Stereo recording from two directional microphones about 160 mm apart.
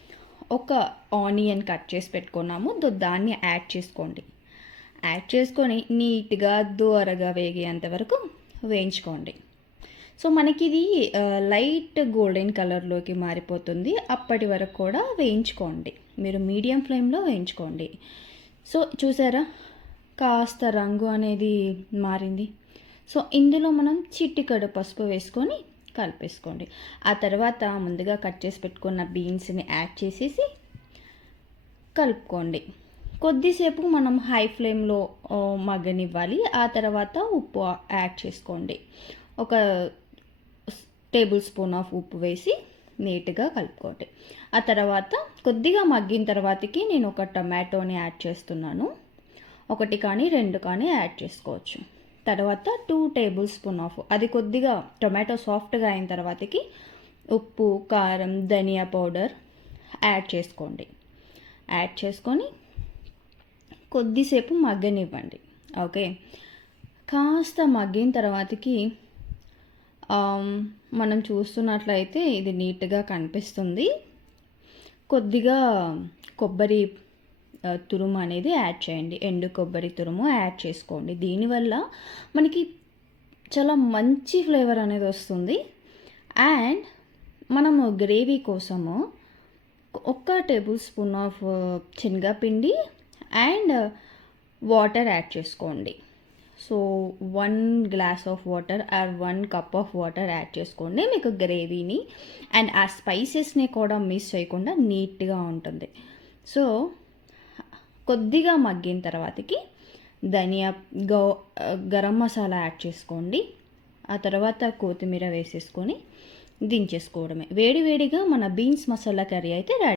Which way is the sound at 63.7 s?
40° left (ahead or behind).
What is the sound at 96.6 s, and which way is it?
A woman's voice, 40° left (ahead or behind).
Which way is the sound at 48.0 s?
40° left (ahead or behind).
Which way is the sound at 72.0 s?
40° left (ahead or behind).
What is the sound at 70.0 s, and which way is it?
Speech, 40° left (ahead or behind).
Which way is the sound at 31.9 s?
40° left (ahead or behind).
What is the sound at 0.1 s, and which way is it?
A woman's voice, 40° left (ahead or behind).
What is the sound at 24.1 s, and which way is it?
Speech, 40° left (ahead or behind).